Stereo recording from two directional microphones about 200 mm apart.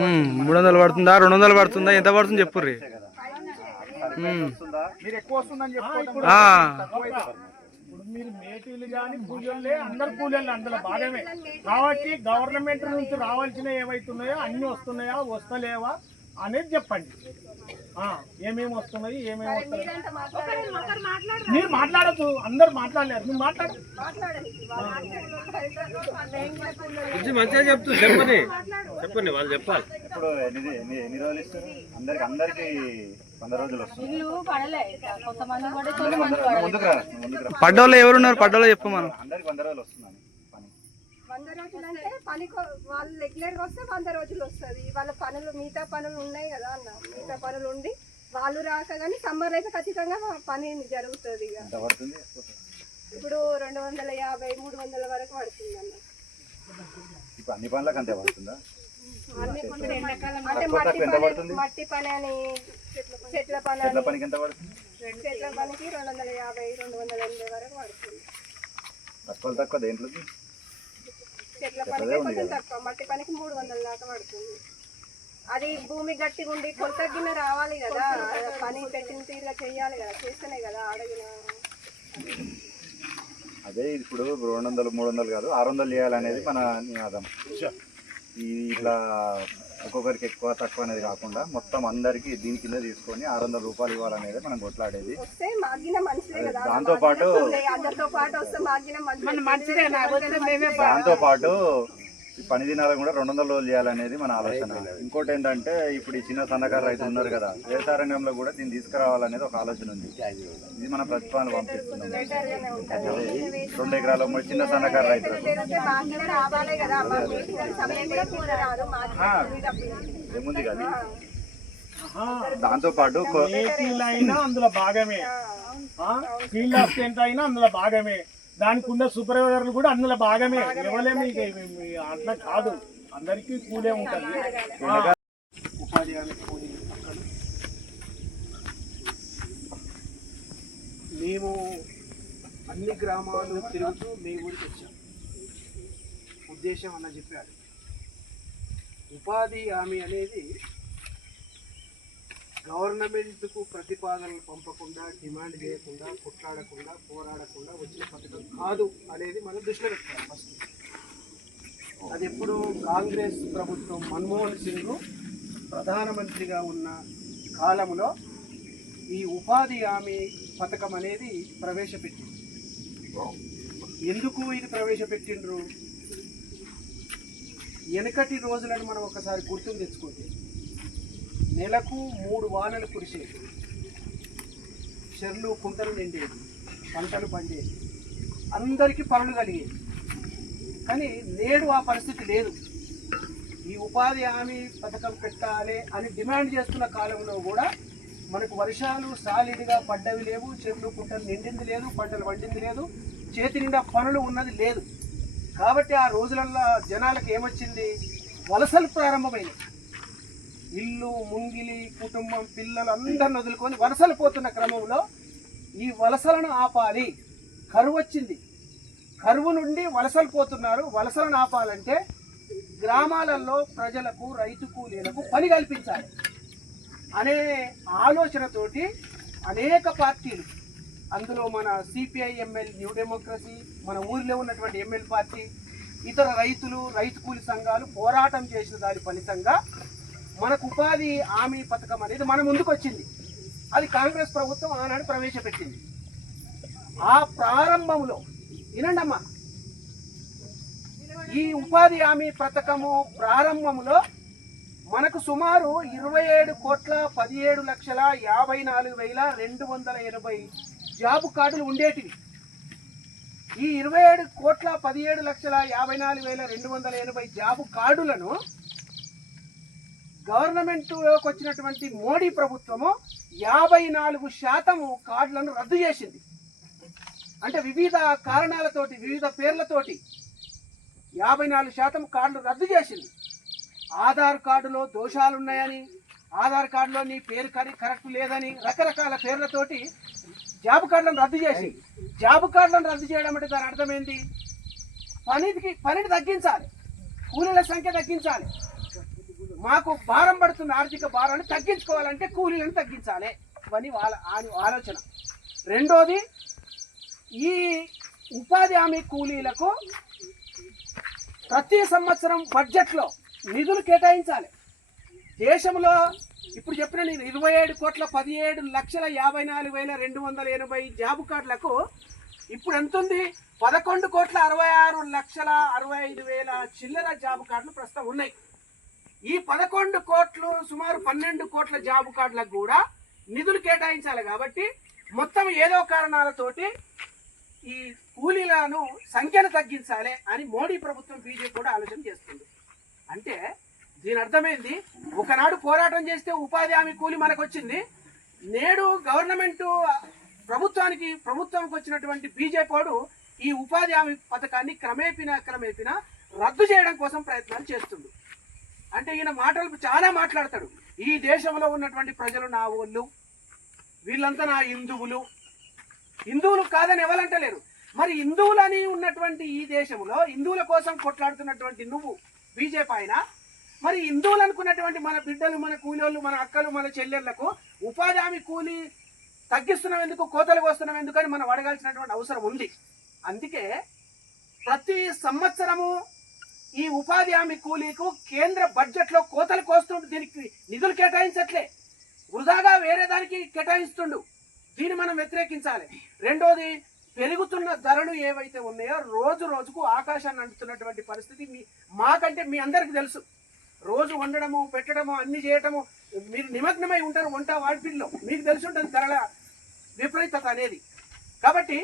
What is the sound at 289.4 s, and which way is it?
A man's voice, 35° right (ahead or behind).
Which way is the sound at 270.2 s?
15° right (ahead or behind).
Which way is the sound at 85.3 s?
45° right (ahead or behind).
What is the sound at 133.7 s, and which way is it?
Speech, 5° right (ahead or behind).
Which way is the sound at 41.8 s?
15° right (ahead or behind).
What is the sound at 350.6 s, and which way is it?
Speech, 30° right (ahead or behind).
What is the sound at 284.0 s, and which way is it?
Speech, 15° right (ahead or behind).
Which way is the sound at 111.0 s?
40° right (ahead or behind).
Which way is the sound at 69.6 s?
40° right (ahead or behind).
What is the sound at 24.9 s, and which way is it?
Speech, 10° right (ahead or behind).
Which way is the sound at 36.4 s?
5° right (ahead or behind).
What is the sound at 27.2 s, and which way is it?
Speech, 70° right (ahead or behind).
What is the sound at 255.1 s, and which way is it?
Speech, 15° right (ahead or behind).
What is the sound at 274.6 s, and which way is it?
Speech, 15° right (ahead or behind).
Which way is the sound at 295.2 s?
15° right (ahead or behind).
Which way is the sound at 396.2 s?
10° right (ahead or behind).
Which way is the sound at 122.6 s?
45° right (ahead or behind).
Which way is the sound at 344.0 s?
30° right (ahead or behind).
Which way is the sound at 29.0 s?
70° right (ahead or behind).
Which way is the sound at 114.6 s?
40° right (ahead or behind).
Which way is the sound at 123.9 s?
25° right (ahead or behind).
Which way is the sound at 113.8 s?
40° right (ahead or behind).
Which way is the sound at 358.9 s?
30° right (ahead or behind).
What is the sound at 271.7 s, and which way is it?
Speech, 25° right (ahead or behind).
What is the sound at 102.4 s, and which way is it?
Speech, 45° right (ahead or behind).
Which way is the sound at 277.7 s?
10° right (ahead or behind).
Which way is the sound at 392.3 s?
10° right (ahead or behind).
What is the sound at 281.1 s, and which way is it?
Speech, 15° right (ahead or behind).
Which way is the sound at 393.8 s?
30° right (ahead or behind).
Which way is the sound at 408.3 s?
35° right (ahead or behind).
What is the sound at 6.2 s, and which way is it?
A man's voice, 5° right (ahead or behind).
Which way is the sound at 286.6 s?
35° right (ahead or behind).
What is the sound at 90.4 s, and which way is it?
Speech, 30° right (ahead or behind).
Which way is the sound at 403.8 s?
25° right (ahead or behind).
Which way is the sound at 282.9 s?
75° right (ahead or behind).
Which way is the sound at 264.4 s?
25° right (ahead or behind).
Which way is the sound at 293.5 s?
15° right (ahead or behind).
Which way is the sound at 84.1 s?
30° right (ahead or behind).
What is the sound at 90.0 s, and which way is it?
Speech, 50° right (ahead or behind).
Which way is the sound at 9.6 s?
10° right (ahead or behind).